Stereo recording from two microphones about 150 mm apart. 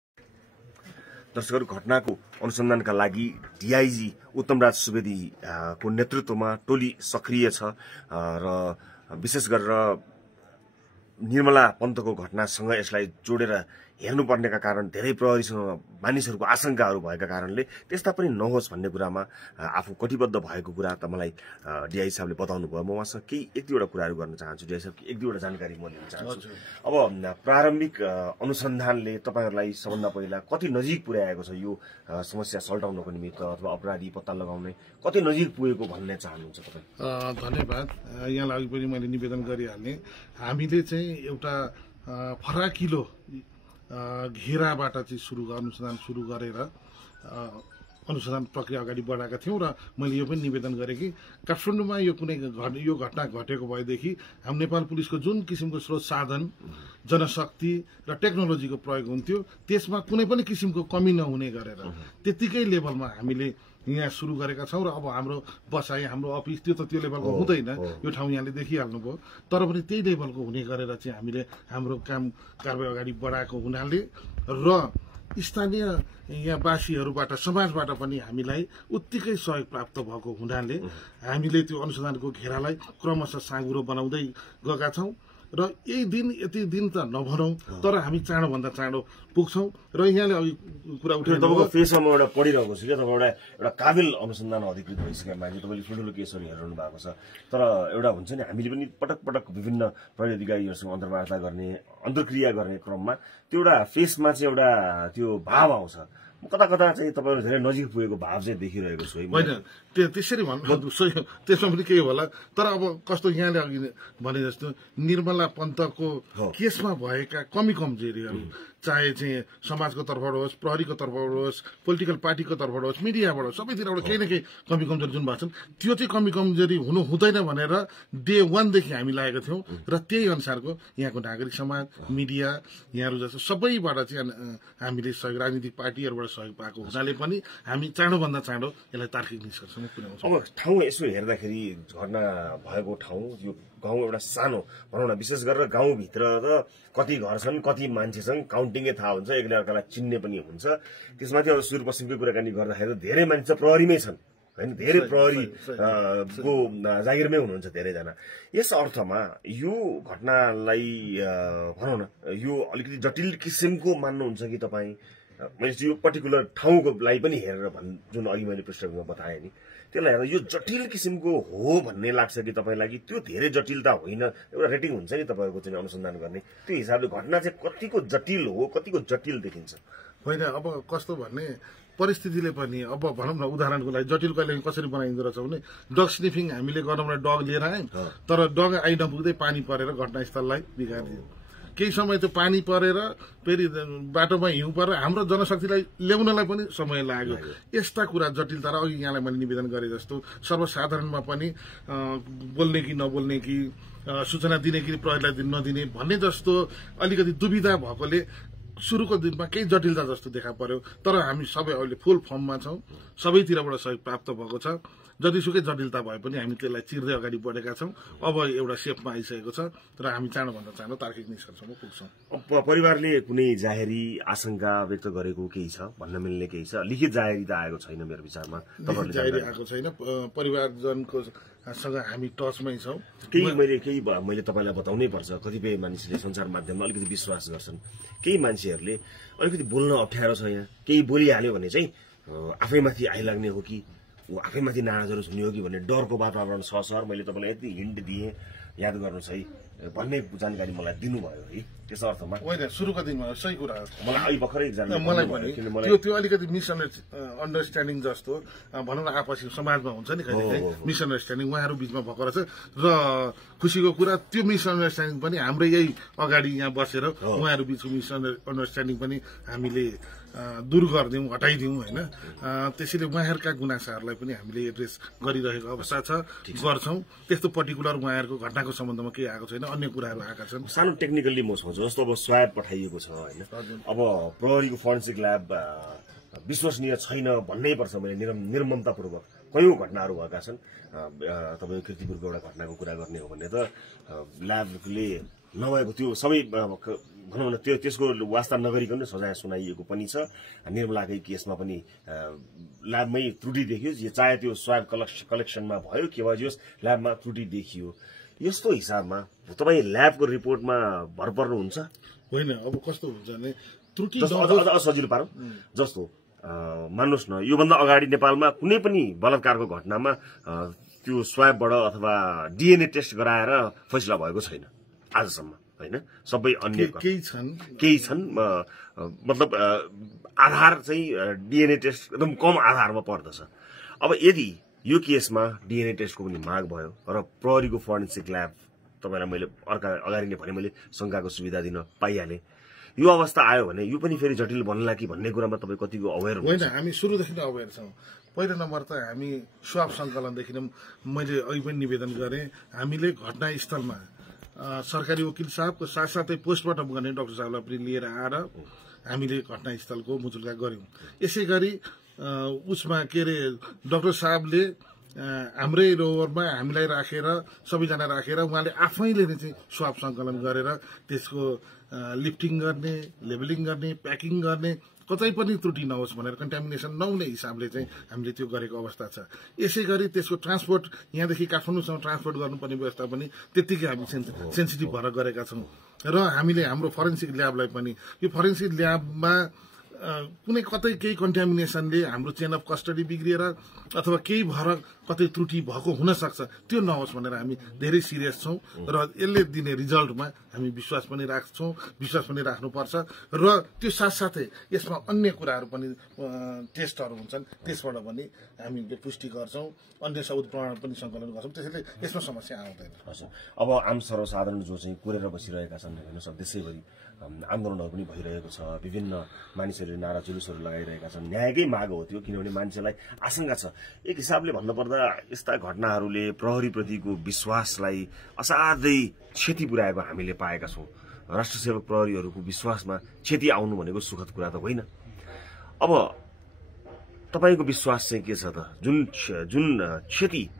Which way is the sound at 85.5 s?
15° left (ahead or behind).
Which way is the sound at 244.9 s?
90° right.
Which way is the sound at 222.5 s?
90° right.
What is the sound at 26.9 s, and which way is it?
Speech, 25° right (ahead or behind).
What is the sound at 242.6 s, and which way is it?
Speech, 80° right.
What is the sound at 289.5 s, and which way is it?
A man's voice, 30° right (ahead or behind).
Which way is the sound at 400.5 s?
15° right (ahead or behind).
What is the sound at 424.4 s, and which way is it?
Speech, 20° right (ahead or behind).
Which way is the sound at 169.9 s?
30° right (ahead or behind).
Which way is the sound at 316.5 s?
25° right (ahead or behind).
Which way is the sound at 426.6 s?
Centre (ahead or behind).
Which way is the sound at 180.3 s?
15° left (ahead or behind).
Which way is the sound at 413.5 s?
40° right (ahead or behind).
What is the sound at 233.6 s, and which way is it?
A man's voice, 90° right.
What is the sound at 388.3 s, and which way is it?
Speech, 20° right (ahead or behind).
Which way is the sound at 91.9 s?
90° right.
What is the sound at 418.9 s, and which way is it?
Speech, 10° right (ahead or behind).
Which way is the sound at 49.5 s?
15° left (ahead or behind).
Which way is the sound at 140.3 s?
80° right.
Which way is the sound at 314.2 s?
35° right (ahead or behind).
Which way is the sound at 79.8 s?
30° left (ahead or behind).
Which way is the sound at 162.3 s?
30° right (ahead or behind).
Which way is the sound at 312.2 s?
80° left.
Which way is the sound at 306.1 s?
35° right (ahead or behind).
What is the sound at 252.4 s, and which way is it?
Speech, 15° left (ahead or behind).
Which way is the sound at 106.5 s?
25° right (ahead or behind).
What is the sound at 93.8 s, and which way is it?
Speech, 35° right (ahead or behind).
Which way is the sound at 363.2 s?
Centre (ahead or behind).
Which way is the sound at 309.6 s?
5° right (ahead or behind).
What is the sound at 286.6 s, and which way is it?
A man's voice, 35° right (ahead or behind).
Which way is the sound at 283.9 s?
40° right (ahead or behind).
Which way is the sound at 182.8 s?
15° right (ahead or behind).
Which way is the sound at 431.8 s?
10° right (ahead or behind).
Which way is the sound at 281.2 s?
50° right (ahead or behind).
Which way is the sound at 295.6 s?
35° right (ahead or behind).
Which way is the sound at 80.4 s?
10° left (ahead or behind).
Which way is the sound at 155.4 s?
30° right (ahead or behind).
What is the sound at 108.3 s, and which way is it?
Speech, 70° right (ahead or behind).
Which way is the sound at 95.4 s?
30° right (ahead or behind).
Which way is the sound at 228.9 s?
65° left (ahead or behind).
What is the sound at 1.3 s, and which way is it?
A man's voice, centre (ahead or behind).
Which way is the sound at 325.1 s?
5° right (ahead or behind).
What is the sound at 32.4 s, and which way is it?
A man's voice, 25° right (ahead or behind).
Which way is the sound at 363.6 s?
15° right (ahead or behind).